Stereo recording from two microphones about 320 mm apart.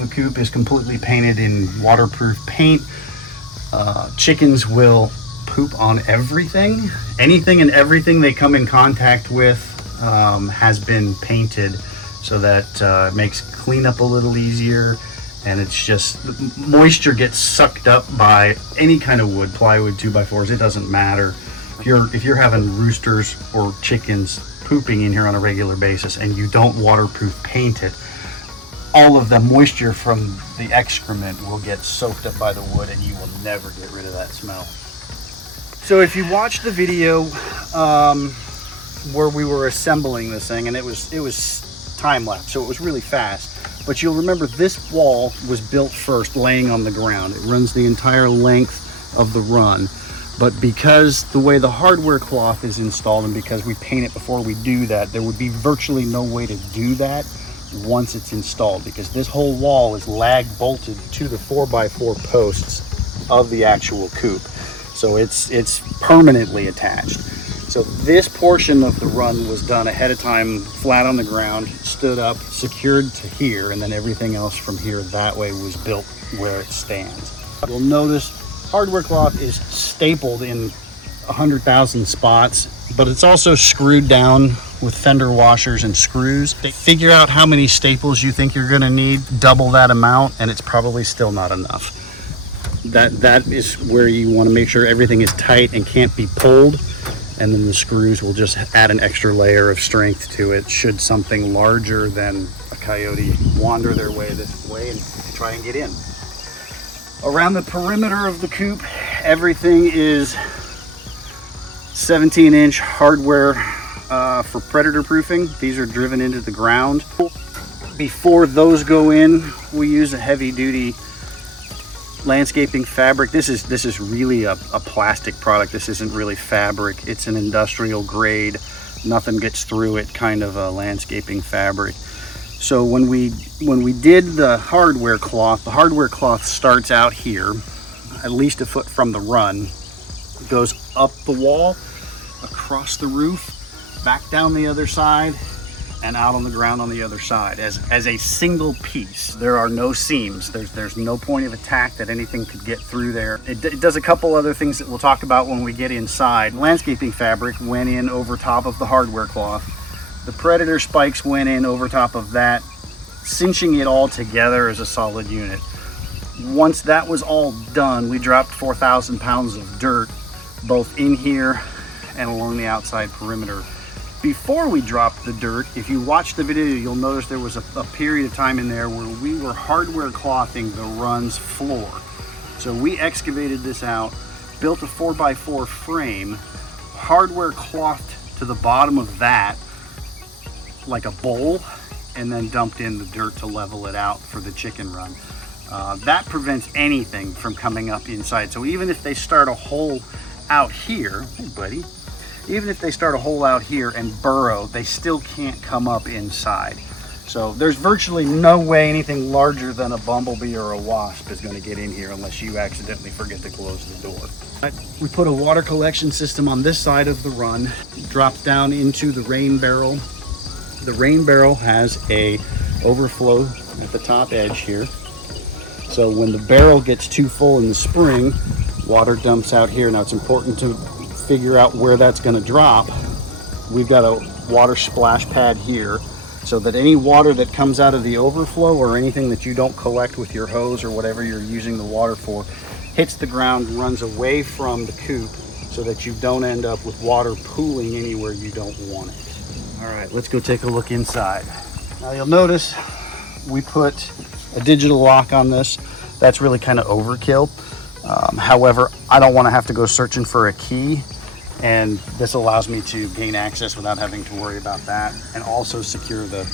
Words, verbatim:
The coop is completely painted in waterproof paint. Uh, chickens will poop on everything. Anything and everything they come in contact with um, has been painted so that uh, it makes cleanup a little easier, and it's just moisture gets sucked up by any kind of wood, plywood, two by fours. It doesn't matter. If you're if you're having roosters or chickens pooping in here on a regular basis and you don't waterproof paint it, all of the moisture from the excrement will get soaked up by the wood, and you will never get rid of that smell. So if you watch the video um, where we were assembling this thing, and it was it was time lapse, so it was really fast, but you'll remember this wall was built first laying on the ground. It runs the entire length of the run, but because the way the hardware cloth is installed and because we paint it before we do that, there would be virtually no way to do that once it's installed, because this whole wall is lag bolted to the four by four posts of the actual coop, so it's it's permanently attached. So this portion of the run was done ahead of time, flat on the ground, stood up, secured to here, and then everything else from here that way was built where it stands. You'll notice hardware cloth is stapled in a hundred thousand spots, but it's also screwed down with fender washers and screws. Figure out how many staples you think you're going to need, double that amount, and it's probably still not enough. That that is where you want to make sure everything is tight and can't be pulled, and then the screws will just add an extra layer of strength to it should something larger than a coyote wander their way this way and try and get in. Around the perimeter of the coop, everything is seventeen inch hardware uh, for predator proofing. These are driven into the ground. Before those go in, we use a heavy duty landscaping fabric. This is this is really a, a plastic product. This isn't really fabric. It's an industrial grade, nothing gets through it kind of a landscaping fabric. So when we when we did the hardware cloth, the hardware cloth starts out here, at least a foot from the run, goes up the wall, across the roof, back down the other side, and out on the ground on the other side as as a single piece. There are no seams. There's there's no point of attack that anything could get through there. It, it does a couple other things that we'll talk about when we get inside. Landscaping fabric went in over top of the hardware cloth. The predator spikes went in over top of that, cinching it all together as a solid unit. Once that was all done, we dropped four thousand pounds of dirt both in here and along the outside perimeter. Before we dropped the dirt, if you watch the video, you'll notice there was a, a period of time in there where we were hardware clothing the run's floor. So we excavated this out, built a four by four frame, hardware clothed to the bottom of that like a bowl, and then dumped in the dirt to level it out for the chicken run. Uh, that prevents anything from coming up inside. So even if they start a hole out here, hey buddy, even if they start a hole out here and burrow, they still can't come up inside. So there's virtually no way anything larger than a bumblebee or a wasp is going to get in here unless you accidentally forget to close the door. We put a water collection system on this side of the run. It drops down into the rain barrel. The rain barrel has a overflow at the top edge here. So when the barrel gets too full in the spring, water dumps out here. Now it's important to figure out where that's going to drop. We've got a water splash pad here so that any water that comes out of the overflow or anything that you don't collect with your hose or whatever you're using the water for hits the ground, runs away from the coop so that you don't end up with water pooling anywhere you don't want it. All right, let's go take a look inside. Now you'll notice we put a digital lock on this. That's really kind of overkill. Um, however, I don't want to have to go searching for a key, and this allows me to gain access without having to worry about that, and also secure the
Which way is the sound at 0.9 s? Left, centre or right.
Left.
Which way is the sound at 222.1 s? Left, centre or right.
Right.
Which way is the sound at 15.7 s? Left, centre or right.
Left.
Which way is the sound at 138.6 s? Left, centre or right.
Centre.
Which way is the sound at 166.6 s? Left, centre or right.
Centre.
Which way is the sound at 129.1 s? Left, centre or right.
Centre.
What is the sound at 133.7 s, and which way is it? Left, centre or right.
Speech, centre.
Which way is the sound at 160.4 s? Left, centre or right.
Centre.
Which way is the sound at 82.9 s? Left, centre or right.
Right.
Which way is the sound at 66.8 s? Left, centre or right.
Right.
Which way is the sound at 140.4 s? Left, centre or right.
Right.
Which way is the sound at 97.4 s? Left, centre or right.
Right.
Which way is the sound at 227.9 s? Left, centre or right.
Right.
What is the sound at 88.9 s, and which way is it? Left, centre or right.
Speech, centre.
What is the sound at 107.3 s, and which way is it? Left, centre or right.
Speech, centre.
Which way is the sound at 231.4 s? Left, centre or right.
Right.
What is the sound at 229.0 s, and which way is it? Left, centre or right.
Speech, right.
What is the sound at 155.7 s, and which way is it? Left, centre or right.
Speech, centre.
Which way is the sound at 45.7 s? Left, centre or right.
Right.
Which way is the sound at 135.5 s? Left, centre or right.
Centre.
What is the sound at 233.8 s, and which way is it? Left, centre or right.
Speech, centre.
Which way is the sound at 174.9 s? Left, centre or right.
Centre.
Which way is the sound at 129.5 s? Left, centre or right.
Centre.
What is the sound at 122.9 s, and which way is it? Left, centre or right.
Cricket, centre.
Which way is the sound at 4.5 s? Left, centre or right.
Left.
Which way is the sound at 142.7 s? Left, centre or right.
Right.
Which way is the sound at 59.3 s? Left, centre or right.
Centre.